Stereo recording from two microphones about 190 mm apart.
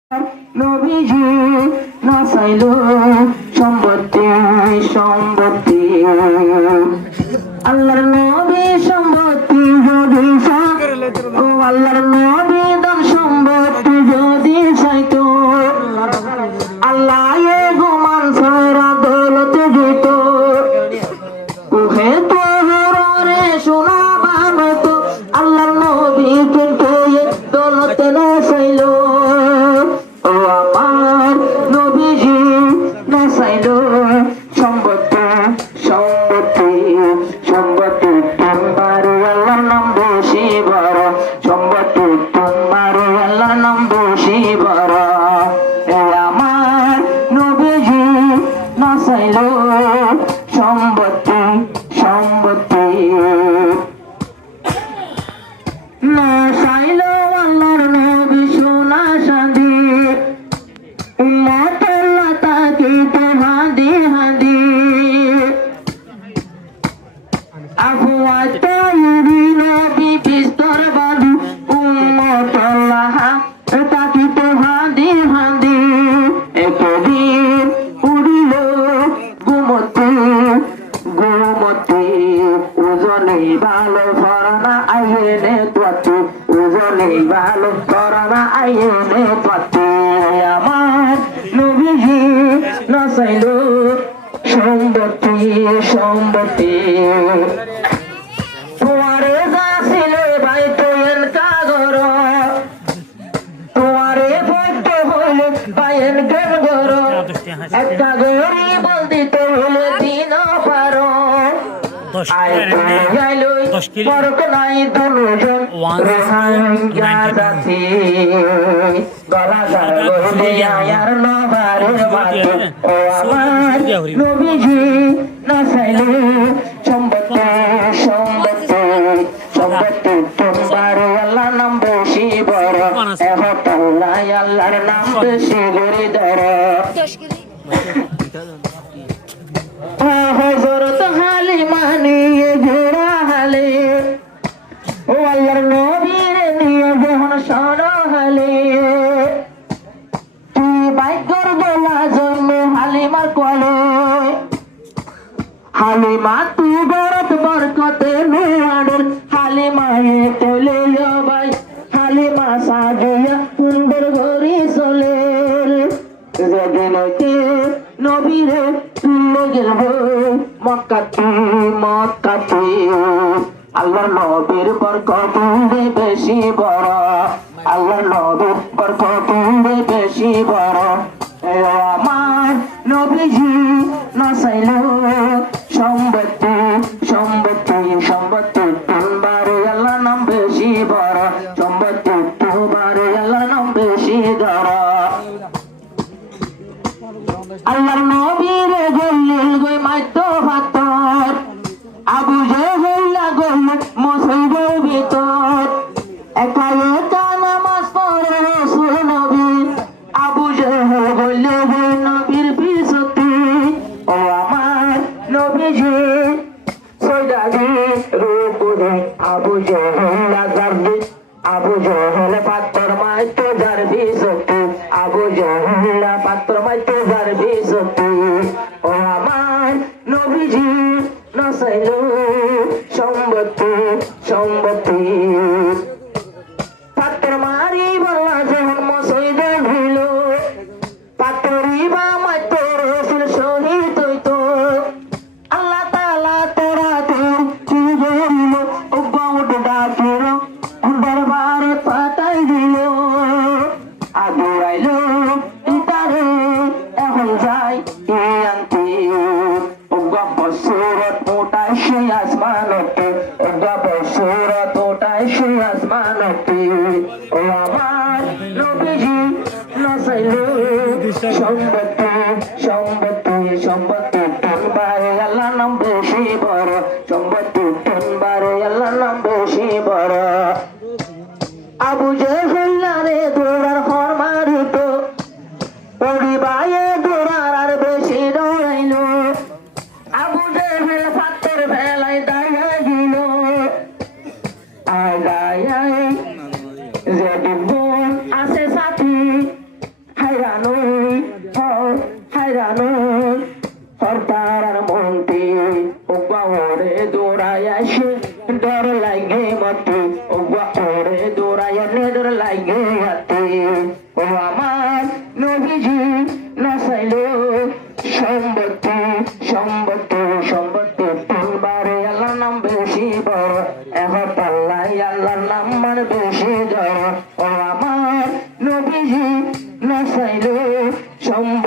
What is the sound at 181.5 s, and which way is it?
Music, 40° right (ahead or behind).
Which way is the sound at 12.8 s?
70° right (ahead or behind).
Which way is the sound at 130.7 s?
55° right (ahead or behind).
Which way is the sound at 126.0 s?
65° right (ahead or behind).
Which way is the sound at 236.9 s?
45° right (ahead or behind).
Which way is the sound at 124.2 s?
65° right (ahead or behind).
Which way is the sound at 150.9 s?
30° right (ahead or behind).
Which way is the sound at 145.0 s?
65° right (ahead or behind).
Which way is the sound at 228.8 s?
50° right (ahead or behind).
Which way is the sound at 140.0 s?
40° right (ahead or behind).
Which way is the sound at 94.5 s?
65° right (ahead or behind).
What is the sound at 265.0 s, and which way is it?
Music, 50° right (ahead or behind).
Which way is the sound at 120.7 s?
65° right (ahead or behind).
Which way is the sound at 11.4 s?
60° right (ahead or behind).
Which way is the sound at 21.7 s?
20° right (ahead or behind).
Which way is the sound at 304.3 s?
55° right (ahead or behind).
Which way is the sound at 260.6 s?
45° right (ahead or behind).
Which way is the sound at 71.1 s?
65° right (ahead or behind).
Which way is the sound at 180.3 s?
35° right (ahead or behind).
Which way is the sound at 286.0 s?
5° right (ahead or behind).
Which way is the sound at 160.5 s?
40° left (ahead or behind).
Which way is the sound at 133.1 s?
55° right (ahead or behind).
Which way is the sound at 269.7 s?
60° right (ahead or behind).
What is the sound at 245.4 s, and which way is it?
Shofar, 35° right (ahead or behind).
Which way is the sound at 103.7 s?
65° right (ahead or behind).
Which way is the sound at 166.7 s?
40° left (ahead or behind).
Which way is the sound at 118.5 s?
60° right (ahead or behind).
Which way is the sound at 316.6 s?
65° right (ahead or behind).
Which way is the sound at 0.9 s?
50° right (ahead or behind).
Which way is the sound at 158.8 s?
20° left (ahead or behind).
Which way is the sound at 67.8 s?
65° right (ahead or behind).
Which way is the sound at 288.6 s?
45° right (ahead or behind).